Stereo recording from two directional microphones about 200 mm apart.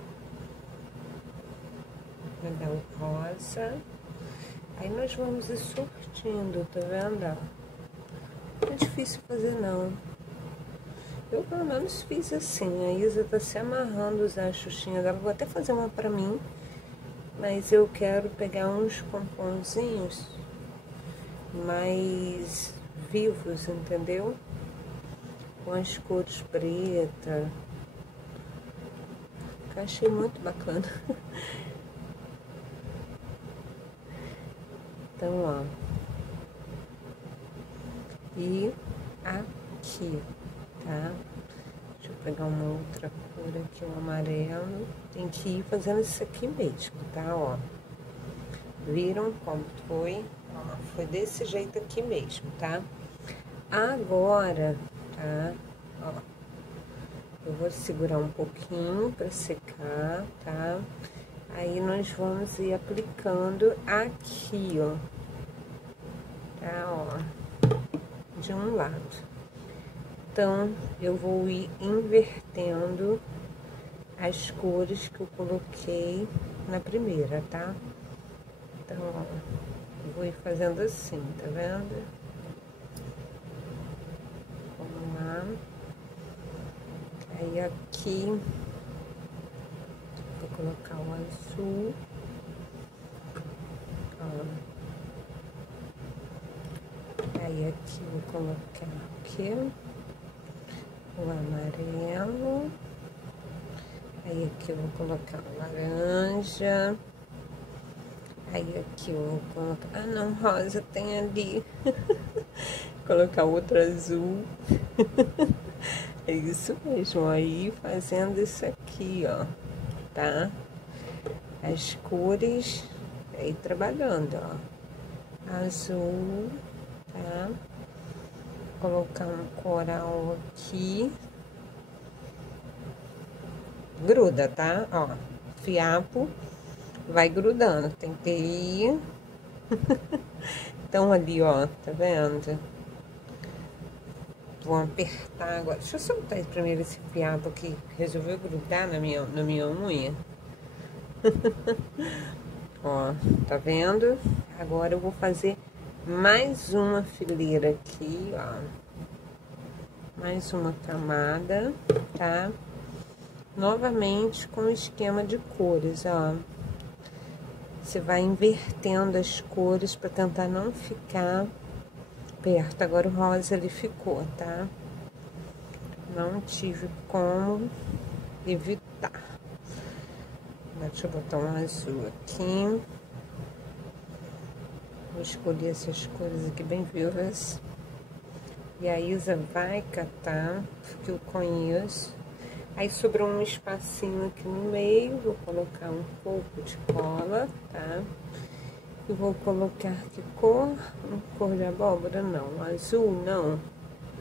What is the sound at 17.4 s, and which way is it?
A woman's voice, 10° left (ahead or behind).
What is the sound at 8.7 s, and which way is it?
Speech, 15° left (ahead or behind).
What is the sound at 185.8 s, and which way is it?
Speech, 15° left (ahead or behind).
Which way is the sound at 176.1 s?
15° left (ahead or behind).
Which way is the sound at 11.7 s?
15° left (ahead or behind).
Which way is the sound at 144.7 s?
20° left (ahead or behind).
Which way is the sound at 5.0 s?
10° left (ahead or behind).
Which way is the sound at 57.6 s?
15° left (ahead or behind).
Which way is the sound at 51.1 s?
Centre (ahead or behind).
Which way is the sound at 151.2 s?
15° left (ahead or behind).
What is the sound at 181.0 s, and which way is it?
A woman's voice, 10° left (ahead or behind).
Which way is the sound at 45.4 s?
10° left (ahead or behind).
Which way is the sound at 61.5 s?
10° left (ahead or behind).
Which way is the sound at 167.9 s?
15° left (ahead or behind).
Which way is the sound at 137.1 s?
15° left (ahead or behind).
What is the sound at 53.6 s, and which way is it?
Speech, 15° left (ahead or behind).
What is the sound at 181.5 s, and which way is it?
Speech, 15° left (ahead or behind).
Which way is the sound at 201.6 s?
15° left (ahead or behind).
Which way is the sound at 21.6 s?
15° left (ahead or behind).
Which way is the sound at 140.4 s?
15° left (ahead or behind).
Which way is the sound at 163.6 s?
15° left (ahead or behind).